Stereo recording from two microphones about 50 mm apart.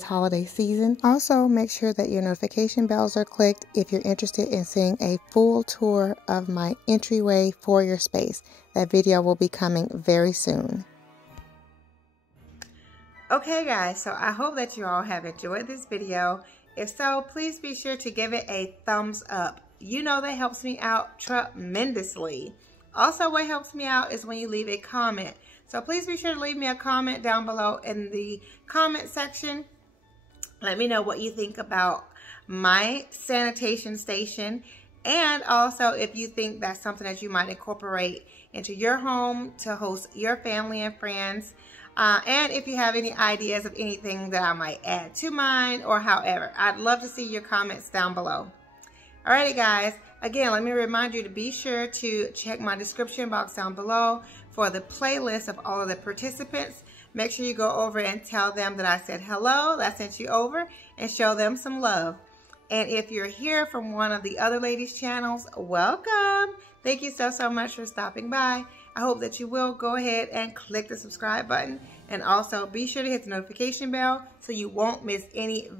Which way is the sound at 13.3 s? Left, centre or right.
Left.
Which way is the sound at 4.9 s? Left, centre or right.
Left.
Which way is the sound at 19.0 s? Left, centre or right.
Left.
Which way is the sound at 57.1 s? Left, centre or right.
Left.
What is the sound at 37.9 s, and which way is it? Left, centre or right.
A woman's voice, left.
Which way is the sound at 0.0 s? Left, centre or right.
Left.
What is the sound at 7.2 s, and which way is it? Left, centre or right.
Speech, left.